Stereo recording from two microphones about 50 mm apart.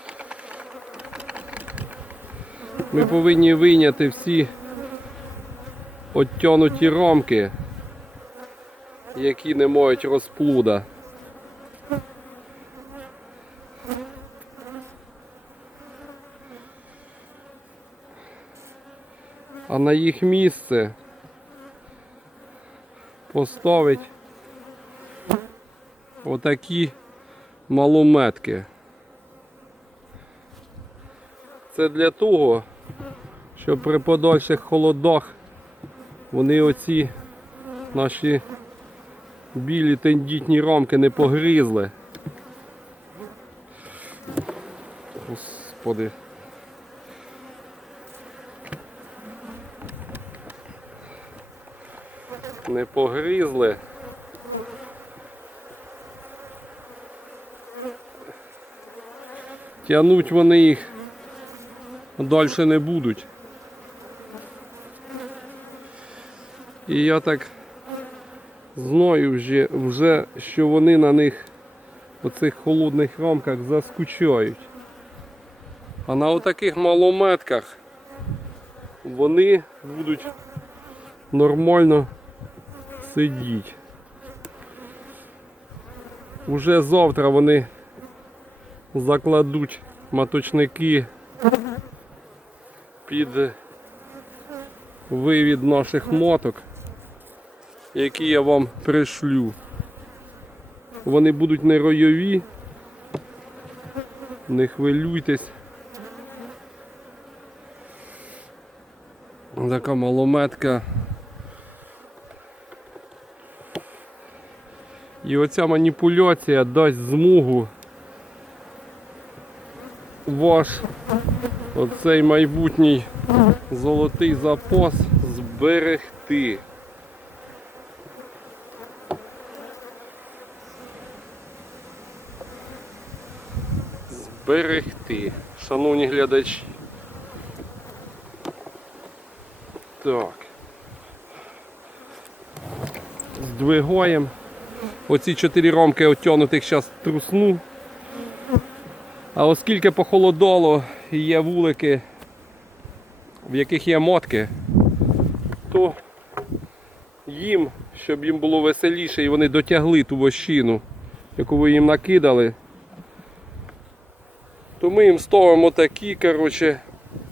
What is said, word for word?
Ми повинні вийняти всі оттянуті рамки, які не мають розплуда. А на їх місце поставить отакі малометки. Це для того, щоб при подальших холодах вони оці наші білі тендітні рамки не погризли. Господи. Не погризли. Тягнуть вони їх далі не будуть. І я так знаю вже, вже що вони на них у цих холодних рамках заскучають. А на отаких малометках вони будуть нормально сидіти. Уже завтра вони закладуть маточники під вивід наших маток, які я вам пришлю. Вони будуть не ройові, не хвилюйтесь. Така малометка. І оця маніпуляція дасть змогу ваш оцей майбутній золотий запас зберегти. Зберегти, шановні глядачі. Так. Здвигаємо. Оці чотири рамки оттянутих зараз трусну. А оскільки похолодало і є вулики, в яких є матки, то їм, щоб їм було веселіше і вони дотягли ту вощину, яку ви їм накидали, то ми їм ставимо такі, коротше,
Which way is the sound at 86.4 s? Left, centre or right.
Right.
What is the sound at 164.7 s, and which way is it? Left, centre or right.
Speech, centre.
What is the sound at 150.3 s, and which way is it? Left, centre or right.
Speech, centre.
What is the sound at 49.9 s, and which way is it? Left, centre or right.
Insect, right.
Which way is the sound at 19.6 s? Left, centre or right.
Right.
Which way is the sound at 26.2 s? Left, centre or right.
Centre.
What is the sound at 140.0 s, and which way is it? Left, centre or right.
Speech, right.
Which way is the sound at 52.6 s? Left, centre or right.
Right.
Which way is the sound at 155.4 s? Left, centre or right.
Right.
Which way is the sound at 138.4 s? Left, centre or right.
Centre.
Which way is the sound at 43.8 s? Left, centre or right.
Right.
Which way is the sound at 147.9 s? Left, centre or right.
Right.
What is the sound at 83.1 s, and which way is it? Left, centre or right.
Bee, right.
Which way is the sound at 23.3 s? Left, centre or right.
Right.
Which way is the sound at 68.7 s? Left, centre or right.
Right.